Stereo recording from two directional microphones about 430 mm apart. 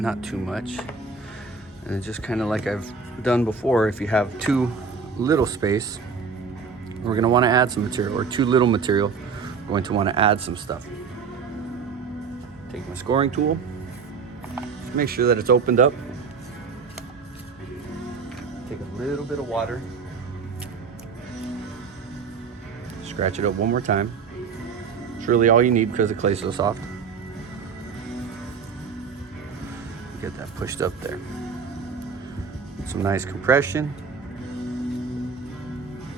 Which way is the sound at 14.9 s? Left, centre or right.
Right.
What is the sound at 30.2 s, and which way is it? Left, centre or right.
Speech, centre.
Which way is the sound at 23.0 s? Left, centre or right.
Centre.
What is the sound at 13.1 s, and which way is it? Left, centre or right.
Speech, centre.